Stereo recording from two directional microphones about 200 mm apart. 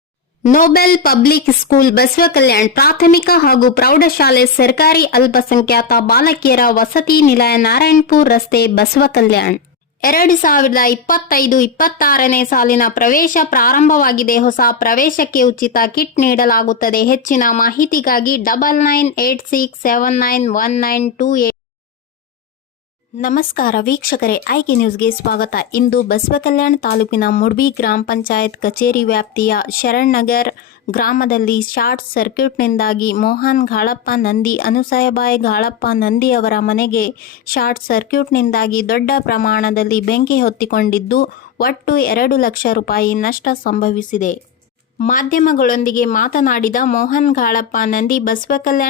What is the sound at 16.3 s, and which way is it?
Speech, 45° left (ahead or behind).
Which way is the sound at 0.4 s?
45° left (ahead or behind).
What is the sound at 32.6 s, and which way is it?
Speech, 50° left (ahead or behind).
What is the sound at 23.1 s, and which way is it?
Speech, 45° left (ahead or behind).